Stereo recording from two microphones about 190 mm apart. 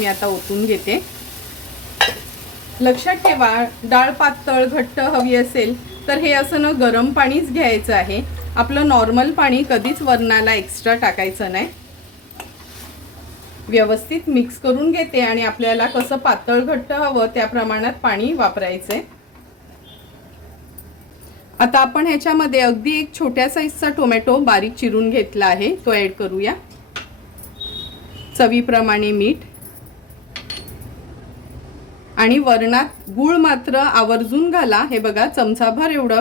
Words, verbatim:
मी आता ओतून घेते. लक्षात ठेवा, डाळ पातळ घट्ट हवी असेल तर हे असं न गरम पाणीच घ्यायचं आहे. आपलं नॉर्मल पाणी कधीच वरणाला एक्स्ट्रा टाकायचं नाही. व्यवस्थित मिक्स करून घेते आणि आपल्याला कसं पातळ घट्ट हवं त्या प्रमाणात पाणी वापरायचं आहे. आता आपण ह्याच्यामध्ये अगदी एक छोट्या साईजचा टोमॅटो बारीक चिरून घेतला आहे, तो ॲड करूया. चवीप्रमाणे मीठ आणि वरणात गूळ मात्र आवर्जून घाला. हे बघा, चमचाभर एवढं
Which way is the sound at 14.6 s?
65° left (ahead or behind).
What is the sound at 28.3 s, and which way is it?
A woman's voice, 50° left (ahead or behind).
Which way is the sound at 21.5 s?
45° left (ahead or behind).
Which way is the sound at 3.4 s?
65° left (ahead or behind).